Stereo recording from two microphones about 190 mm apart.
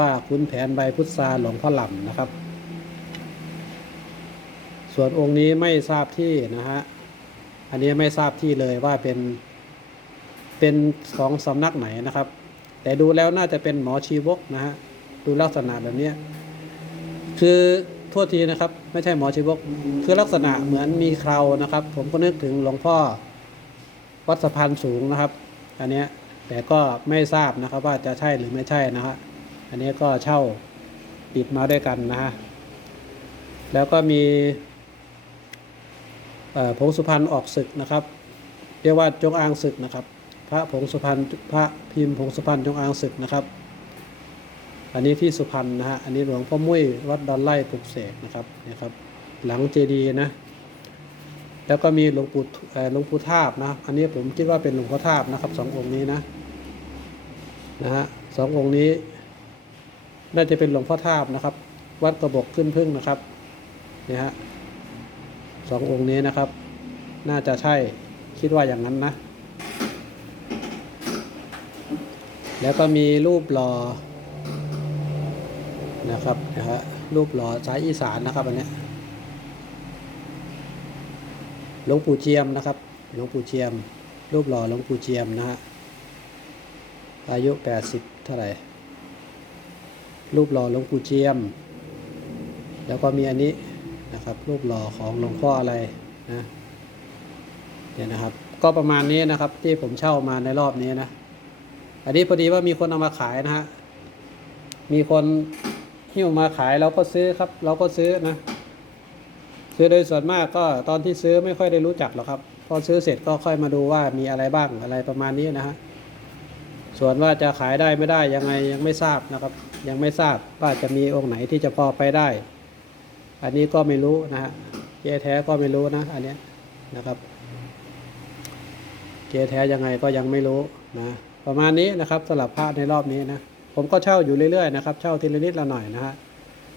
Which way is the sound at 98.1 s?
25° left (ahead or behind).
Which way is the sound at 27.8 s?
20° left (ahead or behind).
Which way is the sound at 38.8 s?
20° left (ahead or behind).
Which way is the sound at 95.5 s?
20° left (ahead or behind).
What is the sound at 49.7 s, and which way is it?
Speech, 25° left (ahead or behind).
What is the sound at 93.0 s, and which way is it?
A man's voice, 25° left (ahead or behind).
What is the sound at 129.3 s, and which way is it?
Speech, 25° left (ahead or behind).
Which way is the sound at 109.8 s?
25° left (ahead or behind).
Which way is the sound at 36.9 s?
20° left (ahead or behind).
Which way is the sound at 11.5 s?
25° left (ahead or behind).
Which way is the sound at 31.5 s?
25° left (ahead or behind).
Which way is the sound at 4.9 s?
20° left (ahead or behind).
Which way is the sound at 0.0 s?
20° left (ahead or behind).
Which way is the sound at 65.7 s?
20° left (ahead or behind).